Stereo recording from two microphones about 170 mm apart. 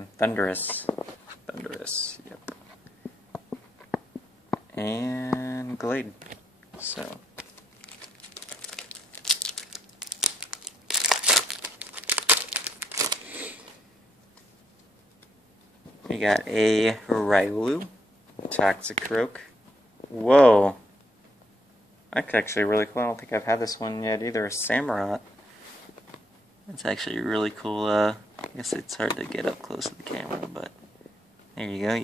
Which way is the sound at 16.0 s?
Centre (ahead or behind).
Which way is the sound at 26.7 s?
Centre (ahead or behind).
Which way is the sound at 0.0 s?
15° left (ahead or behind).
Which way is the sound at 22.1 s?
5° left (ahead or behind).